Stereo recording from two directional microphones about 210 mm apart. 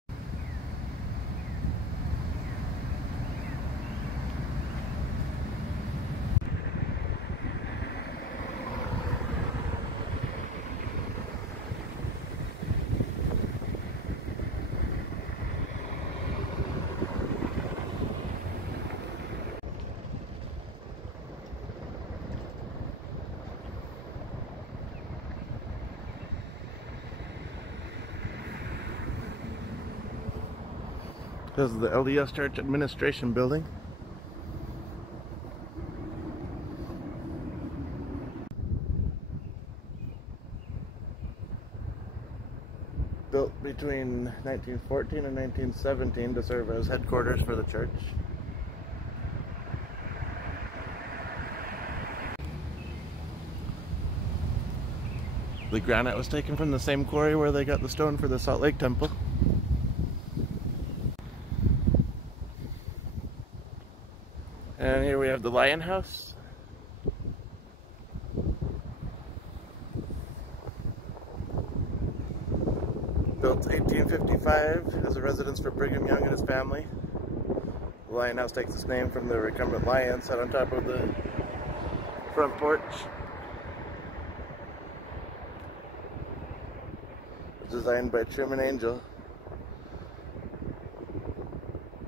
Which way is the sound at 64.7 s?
5° right (ahead or behind).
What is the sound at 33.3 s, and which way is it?
Speech, 15° right (ahead or behind).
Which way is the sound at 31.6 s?
15° left (ahead or behind).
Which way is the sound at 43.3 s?
15° left (ahead or behind).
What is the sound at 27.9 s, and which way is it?
Vehicle, 55° right (ahead or behind).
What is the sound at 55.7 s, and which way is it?
Speech, 5° left (ahead or behind).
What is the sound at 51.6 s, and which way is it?
Waves, 45° right (ahead or behind).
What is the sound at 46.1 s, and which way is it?
Speech, 15° left (ahead or behind).